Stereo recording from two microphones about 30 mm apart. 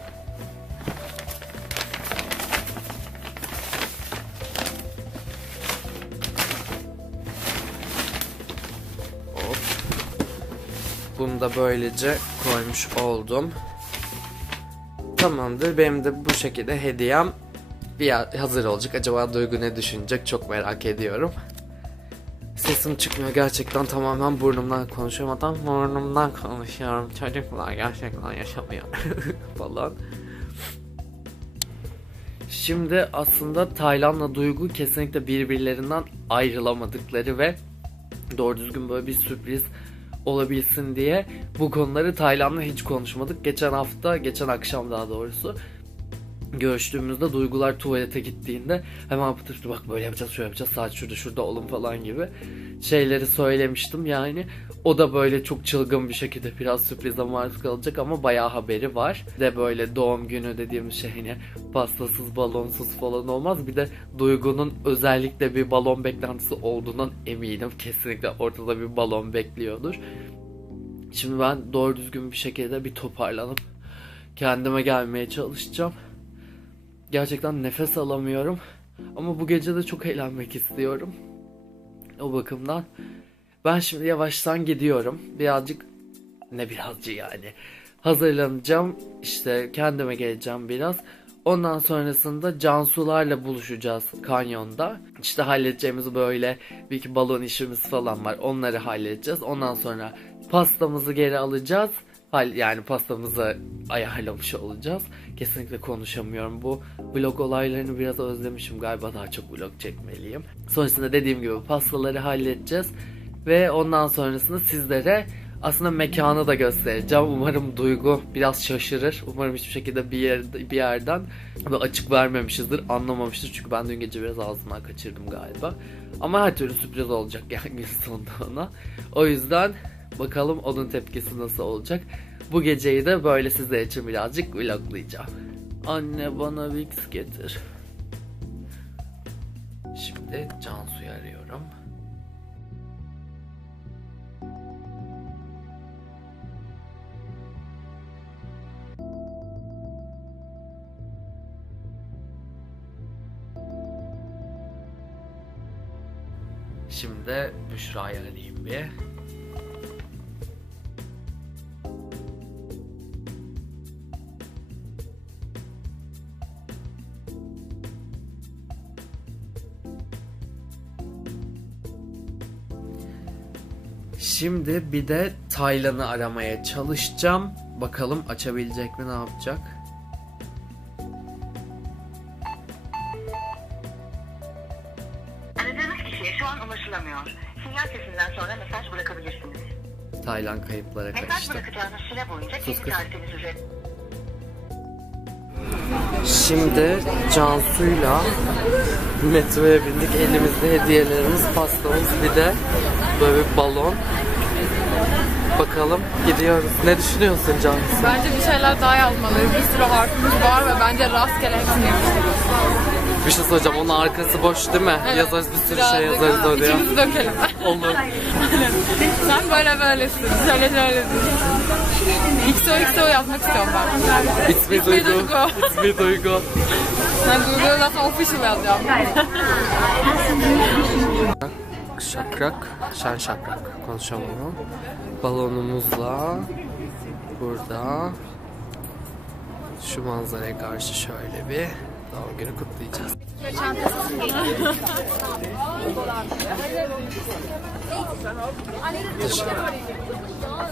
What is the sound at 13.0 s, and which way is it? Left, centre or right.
Music, centre.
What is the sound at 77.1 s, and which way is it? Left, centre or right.
Speech, centre.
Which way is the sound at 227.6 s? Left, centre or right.
Left.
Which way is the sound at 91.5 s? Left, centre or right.
Centre.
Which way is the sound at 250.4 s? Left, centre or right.
Left.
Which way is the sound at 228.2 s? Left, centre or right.
Left.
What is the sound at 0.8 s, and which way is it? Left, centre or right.
Music, centre.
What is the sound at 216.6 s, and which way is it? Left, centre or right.
Speech, left.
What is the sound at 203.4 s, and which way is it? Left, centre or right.
Speech, centre.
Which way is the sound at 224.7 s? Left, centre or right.
Left.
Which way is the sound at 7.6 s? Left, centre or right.
Centre.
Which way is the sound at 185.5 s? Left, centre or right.
Centre.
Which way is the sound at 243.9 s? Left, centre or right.
Left.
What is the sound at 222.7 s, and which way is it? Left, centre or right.
Speech, left.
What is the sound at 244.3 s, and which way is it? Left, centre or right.
Speech, left.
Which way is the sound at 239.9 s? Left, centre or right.
Centre.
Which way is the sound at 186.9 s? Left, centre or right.
Left.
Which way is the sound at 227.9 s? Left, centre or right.
Left.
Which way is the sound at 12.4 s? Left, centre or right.
Centre.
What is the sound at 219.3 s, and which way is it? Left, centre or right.
Speech, left.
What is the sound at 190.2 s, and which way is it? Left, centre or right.
Speech, centre.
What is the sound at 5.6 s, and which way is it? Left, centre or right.
Music, centre.